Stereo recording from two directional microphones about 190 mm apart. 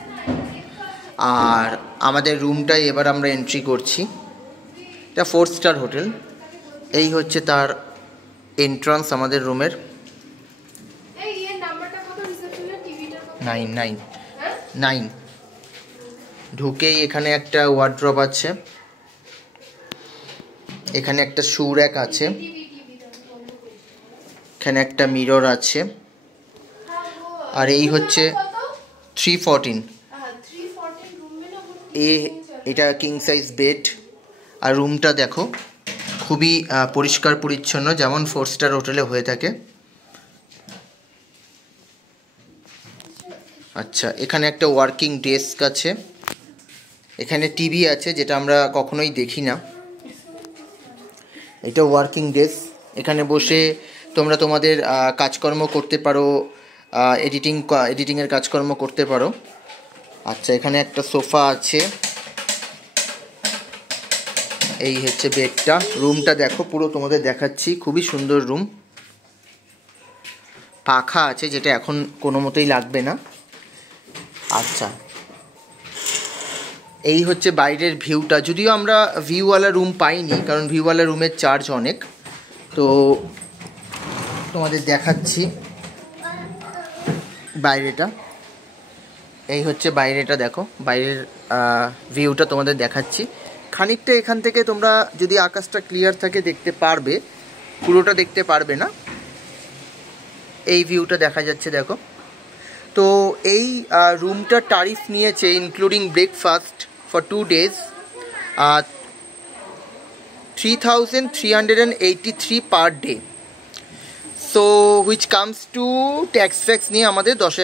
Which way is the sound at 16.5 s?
10° right (ahead or behind).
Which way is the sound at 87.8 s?
15° right (ahead or behind).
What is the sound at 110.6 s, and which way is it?
Speech, 5° right (ahead or behind).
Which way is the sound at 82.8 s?
30° left (ahead or behind).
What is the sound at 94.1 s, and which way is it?
Speech, 15° right (ahead or behind).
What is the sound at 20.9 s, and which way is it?
Speech, 15° right (ahead or behind).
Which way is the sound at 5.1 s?
5° left (ahead or behind).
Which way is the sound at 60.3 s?
20° left (ahead or behind).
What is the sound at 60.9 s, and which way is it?
A man's voice, centre (ahead or behind).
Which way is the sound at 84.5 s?
25° left (ahead or behind).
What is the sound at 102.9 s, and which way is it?
Speech, 15° right (ahead or behind).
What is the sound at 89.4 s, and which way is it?
Speech, 5° right (ahead or behind).